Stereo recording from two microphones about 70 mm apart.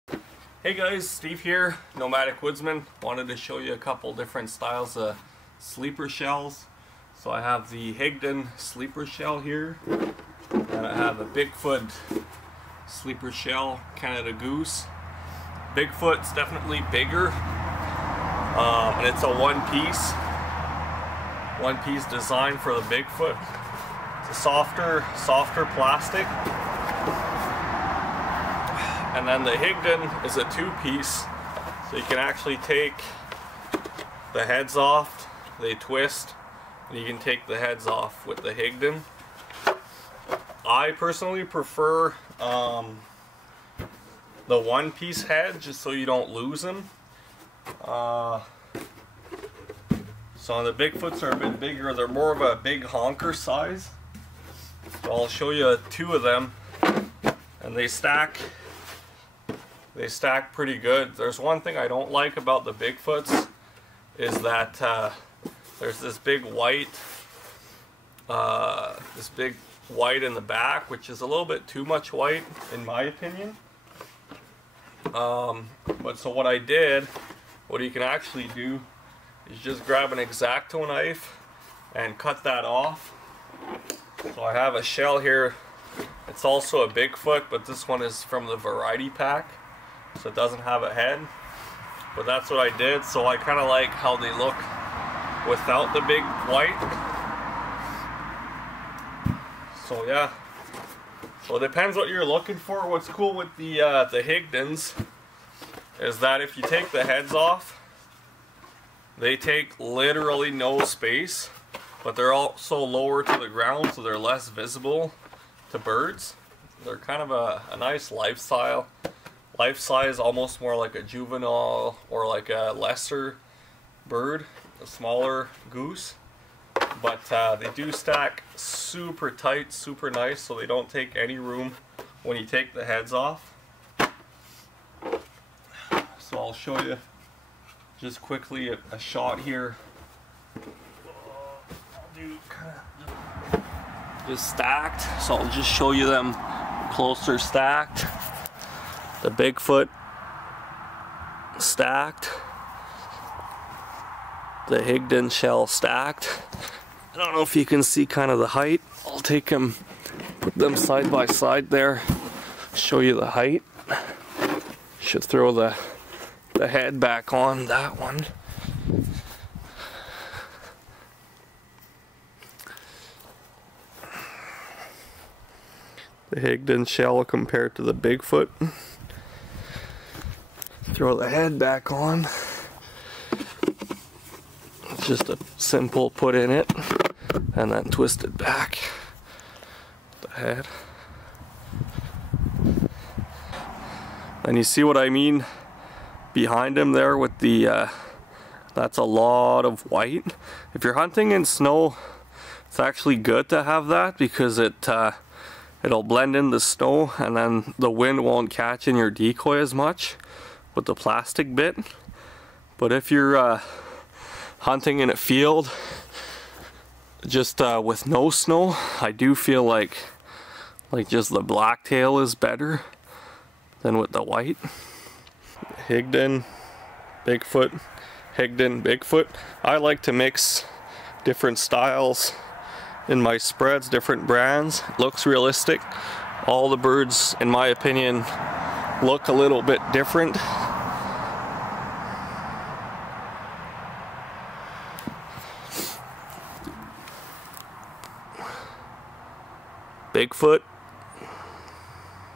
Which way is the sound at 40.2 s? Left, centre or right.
Centre.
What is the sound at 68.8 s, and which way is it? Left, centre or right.
Speech, centre.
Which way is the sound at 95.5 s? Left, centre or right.
Centre.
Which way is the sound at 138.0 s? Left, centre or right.
Centre.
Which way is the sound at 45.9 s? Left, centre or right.
Centre.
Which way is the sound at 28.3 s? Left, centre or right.
Centre.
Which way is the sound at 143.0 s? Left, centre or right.
Centre.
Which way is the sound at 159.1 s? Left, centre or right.
Centre.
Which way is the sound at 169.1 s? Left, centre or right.
Centre.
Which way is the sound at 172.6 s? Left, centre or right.
Centre.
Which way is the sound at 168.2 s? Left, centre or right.
Right.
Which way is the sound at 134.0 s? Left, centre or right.
Centre.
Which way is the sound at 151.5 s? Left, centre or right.
Centre.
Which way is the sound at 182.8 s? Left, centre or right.
Centre.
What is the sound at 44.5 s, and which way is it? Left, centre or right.
Speech, centre.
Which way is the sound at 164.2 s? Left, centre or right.
Centre.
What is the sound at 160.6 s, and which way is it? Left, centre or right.
Speech, right.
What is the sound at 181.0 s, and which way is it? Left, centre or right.
Speech, left.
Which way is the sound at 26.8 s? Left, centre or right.
Centre.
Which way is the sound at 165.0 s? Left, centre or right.
Right.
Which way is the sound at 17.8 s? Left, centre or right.
Centre.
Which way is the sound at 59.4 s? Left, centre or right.
Centre.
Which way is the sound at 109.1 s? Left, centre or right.
Centre.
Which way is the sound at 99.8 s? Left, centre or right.
Centre.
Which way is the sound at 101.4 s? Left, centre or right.
Centre.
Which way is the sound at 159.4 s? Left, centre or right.
Right.